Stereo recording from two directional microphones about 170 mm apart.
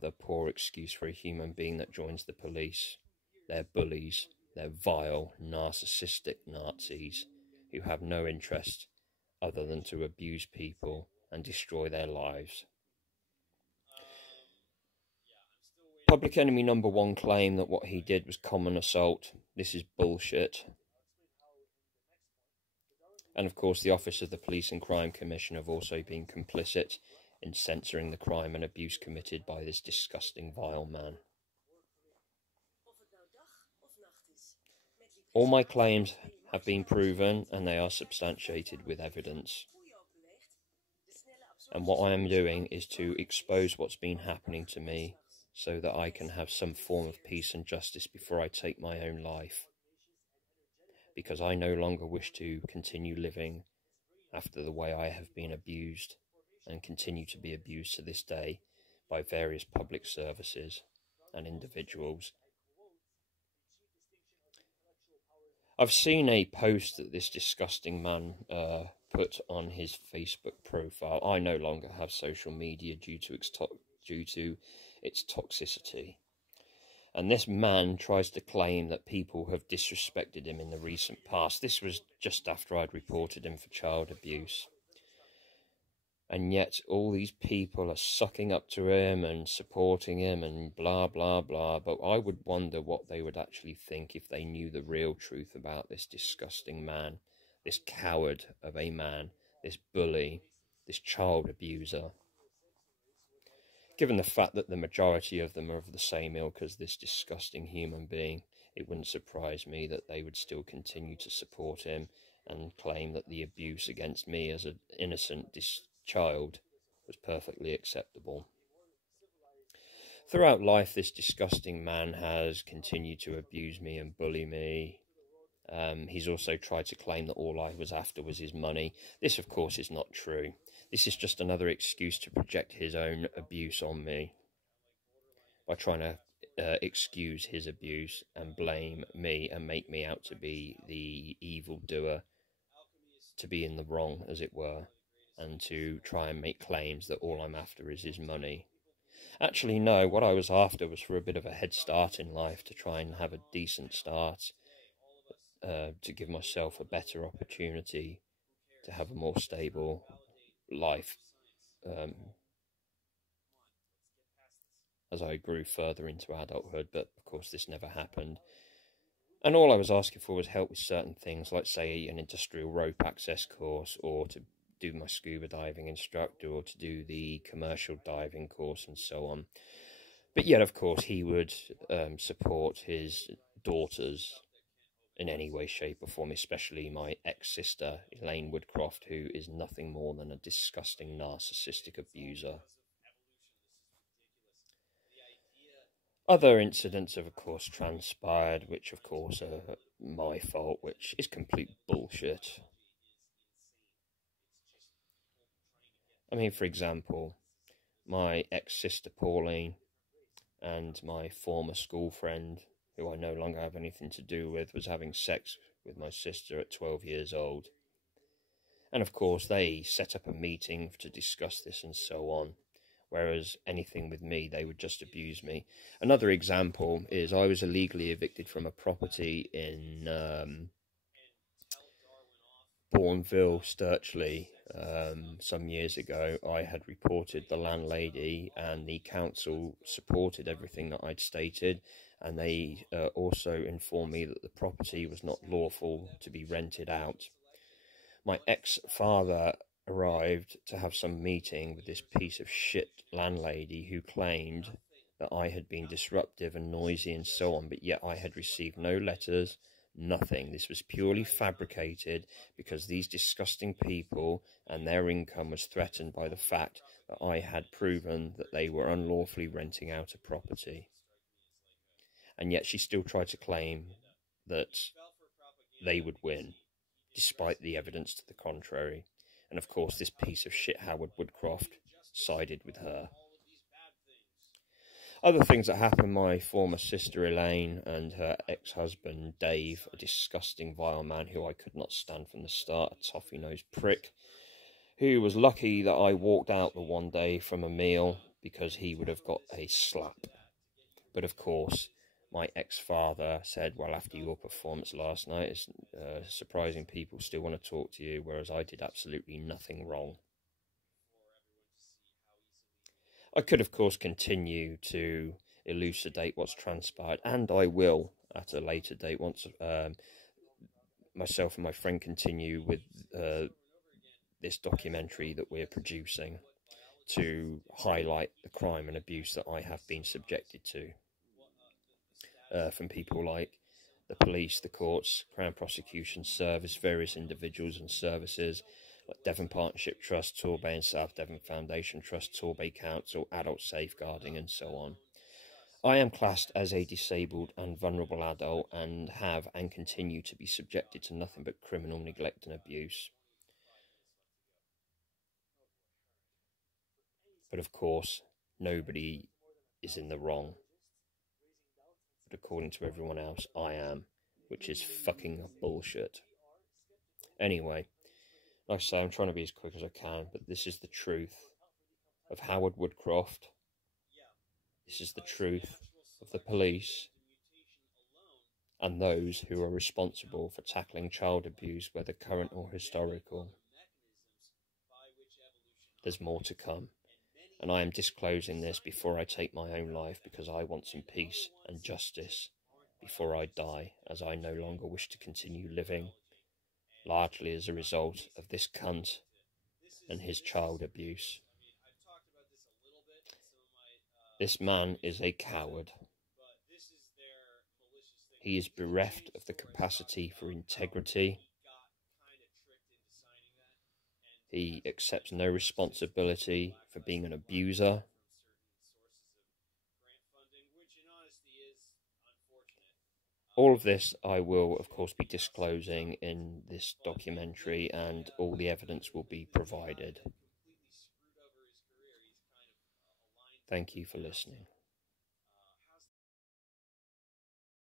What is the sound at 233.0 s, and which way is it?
Speech, 50° left (ahead or behind).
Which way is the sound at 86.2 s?
40° left (ahead or behind).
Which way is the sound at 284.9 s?
45° left (ahead or behind).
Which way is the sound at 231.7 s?
50° left (ahead or behind).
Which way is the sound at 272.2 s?
45° left (ahead or behind).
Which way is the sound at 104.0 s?
45° left (ahead or behind).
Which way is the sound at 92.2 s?
40° left (ahead or behind).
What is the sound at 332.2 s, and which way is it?
Speech, 50° left (ahead or behind).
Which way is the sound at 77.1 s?
40° left (ahead or behind).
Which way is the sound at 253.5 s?
45° left (ahead or behind).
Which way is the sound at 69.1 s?
40° left (ahead or behind).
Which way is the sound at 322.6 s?
50° left (ahead or behind).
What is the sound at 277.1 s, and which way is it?
Speech, 50° left (ahead or behind).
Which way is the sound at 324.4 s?
50° left (ahead or behind).